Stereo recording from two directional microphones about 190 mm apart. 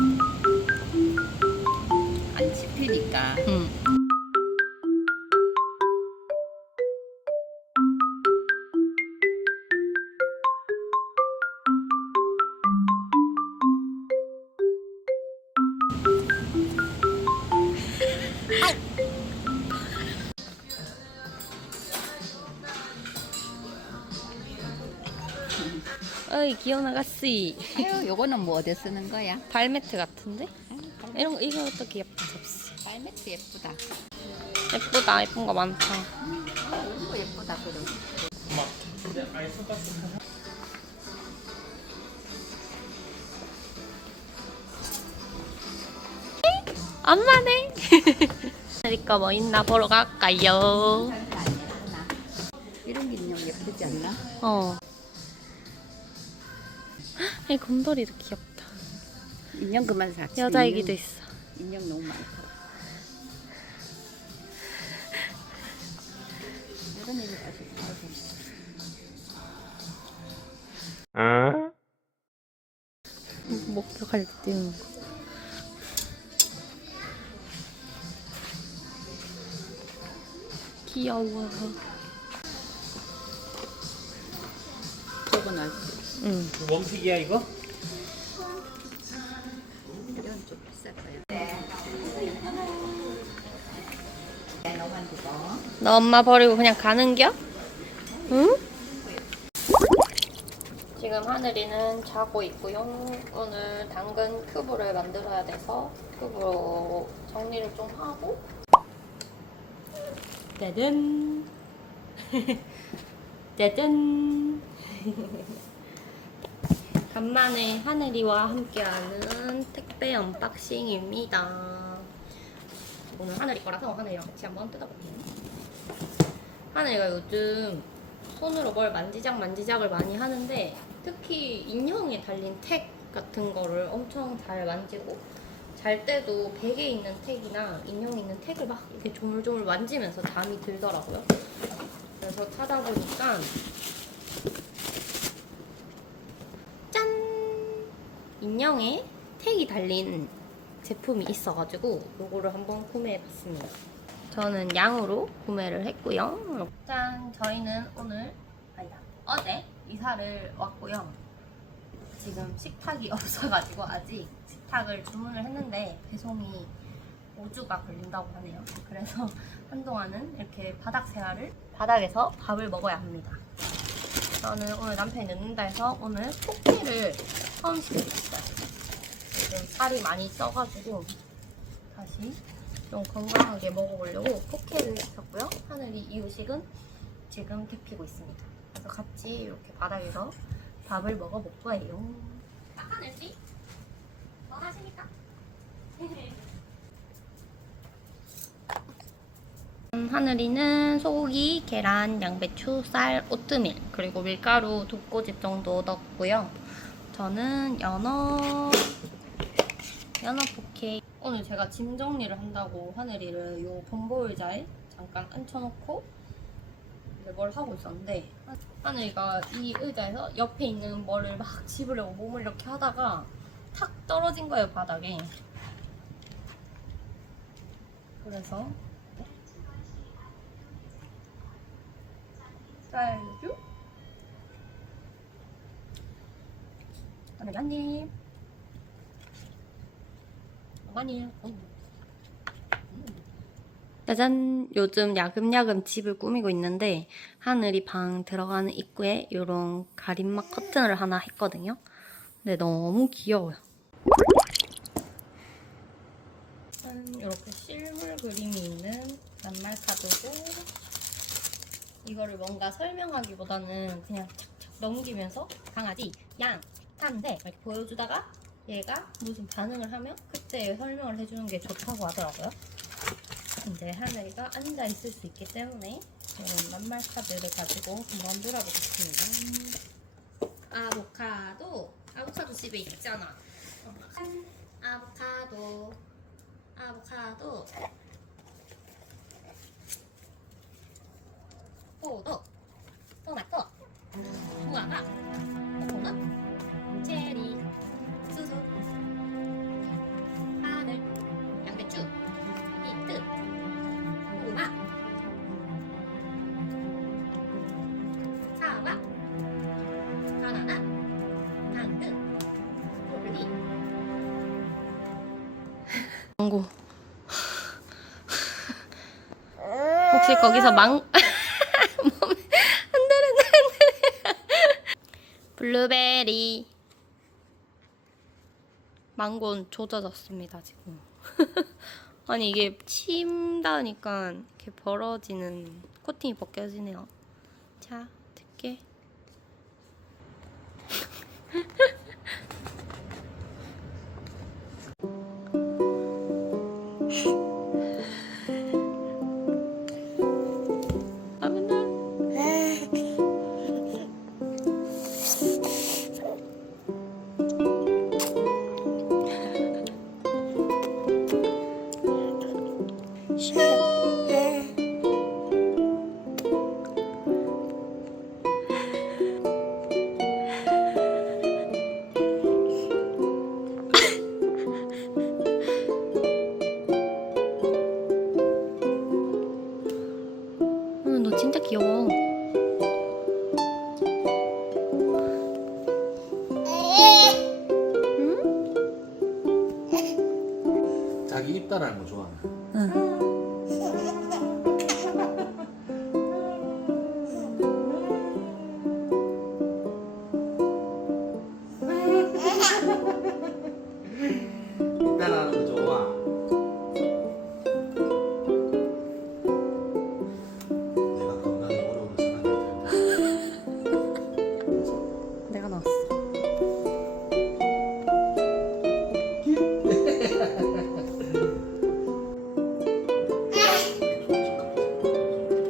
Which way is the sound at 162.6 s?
10° right (ahead or behind).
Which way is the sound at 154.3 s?
5° right (ahead or behind).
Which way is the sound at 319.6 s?
15° right (ahead or behind).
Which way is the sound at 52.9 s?
55° left (ahead or behind).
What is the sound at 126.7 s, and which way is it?
Speech, 60° left (ahead or behind).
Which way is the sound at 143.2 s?
65° left (ahead or behind).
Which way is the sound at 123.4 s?
65° left (ahead or behind).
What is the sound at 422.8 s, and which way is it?
Music, centre (ahead or behind).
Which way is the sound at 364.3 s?
20° right (ahead or behind).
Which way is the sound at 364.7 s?
Centre (ahead or behind).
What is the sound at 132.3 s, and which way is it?
Speech, 65° left (ahead or behind).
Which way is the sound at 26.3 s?
10° right (ahead or behind).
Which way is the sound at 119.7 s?
55° left (ahead or behind).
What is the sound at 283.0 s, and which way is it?
A woman's voice, 60° left (ahead or behind).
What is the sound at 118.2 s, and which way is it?
Speech, 35° left (ahead or behind).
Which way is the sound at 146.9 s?
65° left (ahead or behind).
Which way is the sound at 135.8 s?
60° left (ahead or behind).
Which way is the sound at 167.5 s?
10° right (ahead or behind).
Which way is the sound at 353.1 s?
5° left (ahead or behind).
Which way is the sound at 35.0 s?
Centre (ahead or behind).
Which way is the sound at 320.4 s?
Centre (ahead or behind).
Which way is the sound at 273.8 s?
40° left (ahead or behind).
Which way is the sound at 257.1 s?
30° left (ahead or behind).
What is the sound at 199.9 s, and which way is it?
Speech, 5° right (ahead or behind).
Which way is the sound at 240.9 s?
25° right (ahead or behind).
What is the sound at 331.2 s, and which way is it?
A woman's voice, 10° left (ahead or behind).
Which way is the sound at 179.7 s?
15° right (ahead or behind).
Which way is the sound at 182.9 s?
20° right (ahead or behind).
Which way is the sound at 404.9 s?
Centre (ahead or behind).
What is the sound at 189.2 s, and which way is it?
A woman's voice, 15° right (ahead or behind).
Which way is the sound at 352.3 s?
30° right (ahead or behind).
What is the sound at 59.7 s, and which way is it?
Speech, 60° right (ahead or behind).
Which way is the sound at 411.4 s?
Centre (ahead or behind).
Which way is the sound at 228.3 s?
25° right (ahead or behind).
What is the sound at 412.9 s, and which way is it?
Music, 30° right (ahead or behind).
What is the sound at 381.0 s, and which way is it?
Music, 5° right (ahead or behind).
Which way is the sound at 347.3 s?
5° left (ahead or behind).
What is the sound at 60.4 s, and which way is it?
Speech, 10° right (ahead or behind).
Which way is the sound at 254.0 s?
Centre (ahead or behind).